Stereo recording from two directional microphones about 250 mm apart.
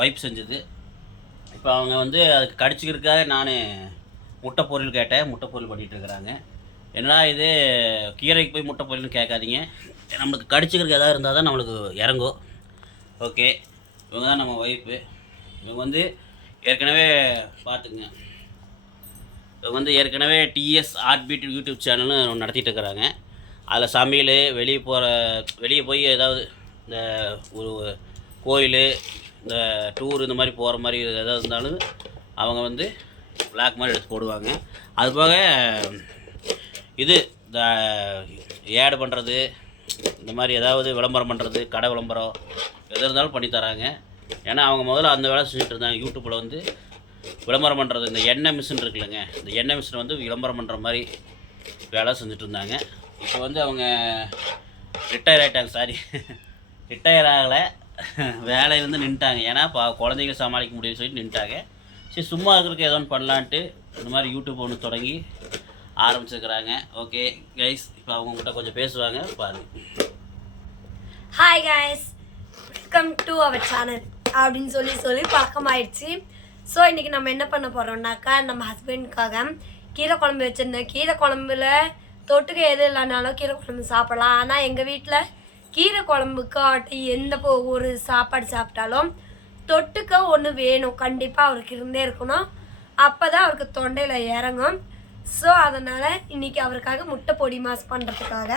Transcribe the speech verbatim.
Vibe செஞ்சது. இப்போ அவங்க வந்து அதுக்கு கடிச்சிக்கிறதுக்காக நான் முட்டை பொரியல் கேட்டேன். முட்டை பொரியல் பண்ணிகிட்டு இருக்கிறாங்க. என்னடா இது கீரைக்கு போய் முட்டை பொரியல்னு கேட்காதீங்க, நம்மளுக்கு கடிச்சிக்கிறதுக்கு எதாவது இருந்தால் தான் நம்மளுக்கு இறங்கும். ஓகே, இவங்க தான் நம்ம ஒய்ஃபு. இவங்க வந்து ஏற்கனவே பார்த்துங்க, இவங்க வந்து ஏற்கனவே டிஎஸ் ஆர்ட் பீட் யூடியூப் சேனல்னு ஒன்று நடத்திட்டு இருக்கிறாங்க. அதில் சமையல், வெளியே போகிற வெளியே போய் ஏதாவது இந்த ஒரு கோயில், இந்த டூர் இந்த மாதிரி போகிற மாதிரி எதாவது இருந்தாலும் அவங்க வந்து விளாக் மாதிரி எடுத்து போடுவாங்க. அதுபோக இது இந்த ஏடு பண்ணுறது, இந்த மாதிரி ஏதாவது விளம்பரம் பண்ணுறது, கடை விளம்பரம் எது இருந்தாலும் பண்ணித்தராங்க. ஏன்னா அவங்க முதல்ல அந்த வேலை செஞ்சுட்டு இருந்தாங்க. யூடியூப்பில் வந்து விளம்பரம் பண்ணுறது, இந்த எண்ணெய் மிஷின் இருக்குல்லங்க, இந்த எண்ணெய் மிஷின் வந்து விளம்பரம் பண்ணுற மாதிரி வேலை செஞ்சுட்டு இருந்தாங்க. இப்போ வந்து அவங்க ரிட்டையர் ஆகிட்டாங்க. சாரி, ரிட்டையர் ஆகலை, வேலையை வந்து நின்ட்டாங்க. ஏன்னா பா குழந்தைங்க சமாளிக்க முடியும்னு சொல்லிட்டு நின்ட்டாங்க. சரி, சும்மா இருக்கிறதுக்கு ஏதோ ஒன்று பண்ணலான்ட்டு இந்த மாதிரி யூடியூப் ஒன்று தொடங்கி ஆரம்பிச்சிருக்கிறாங்க. ஓகே கைஸ், இப்போ அவங்ககிட்ட கொஞ்சம் பேசுவாங்க, பாருங்கள். Hi guys, welcome to our channel அப்படின்னு சொல்லி சொல்லி பழக்கமாயிடுச்சு. ஸோ இன்றைக்கி நம்ம என்ன பண்ண போகிறோம்னாக்கா, நம்ம ஹஸ்பண்டுக்காக கீரை குழம்பு வச்சுருந்தேன். கீரை குழம்புல தொட்டுக்க எது இல்லைனாலும் கீரை குழம்பு சாப்பிடலாம். ஆனால் எங்கள் வீட்டில் கீரை குழம்புக்காட்டி எந்த ஒரு சாப்பாடு சாப்பிட்டாலும் தொட்டுக்க ஒன்று வேணும், கண்டிப்பாக அவருக்கு இருந்தே இருக்கணும். அப்போ தான் அவருக்கு தொண்டையில் இறங்கும். ஸோ அதனால் இன்றைக்கி அவருக்காக முட்டை பொடி மாஸ் பண்ணுறதுக்காக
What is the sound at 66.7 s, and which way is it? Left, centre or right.
Speech, centre.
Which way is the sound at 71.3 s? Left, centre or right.
Centre.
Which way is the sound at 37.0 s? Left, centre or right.
Centre.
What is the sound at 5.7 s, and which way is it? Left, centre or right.
A man's voice, centre.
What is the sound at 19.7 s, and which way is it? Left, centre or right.
Speech, centre.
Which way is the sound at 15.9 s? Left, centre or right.
Centre.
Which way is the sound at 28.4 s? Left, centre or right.
Centre.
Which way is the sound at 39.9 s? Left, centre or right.
Centre.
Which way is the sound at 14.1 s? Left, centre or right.
Left.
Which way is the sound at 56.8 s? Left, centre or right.
Centre.